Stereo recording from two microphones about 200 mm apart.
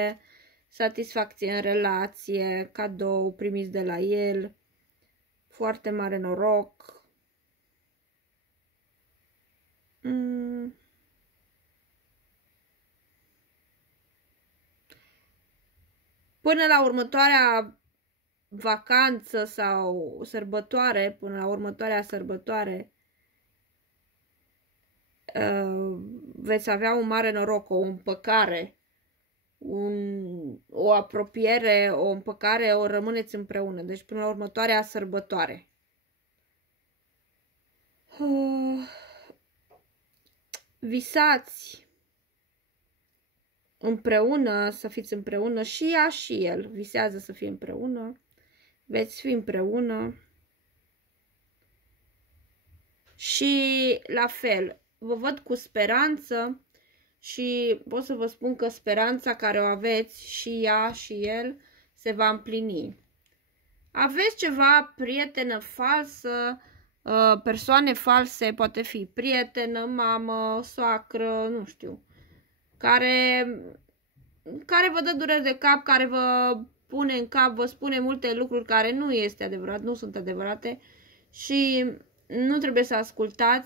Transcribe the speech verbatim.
satisfacție în relație, cadou primit de la el, foarte mare noroc. Mm. Până la următoarea vacanță sau sărbătoare, până la următoarea sărbătoare, uh, veți avea un mare noroc, o împăcare, un, o apropiere, o împăcare, o rămâneți împreună. Deci până la următoarea sărbătoare. Uh, visați împreună, să fiți împreună, și ea și el visează să fie împreună, veți fi împreună și la fel, vă văd cu speranță și pot să vă spun că speranța care o aveți și ea și el se va împlini. Aveți ceva prietenă falsă, persoane false, poate fi prietenă, mamă, soacră, nu știu, care, care vă dă dureri de cap, care vă pune în cap, vă spune multe lucruri care nu este adevărat, nu sunt adevărate și nu trebuie să ascultați.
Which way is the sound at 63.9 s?
45° right (ahead or behind).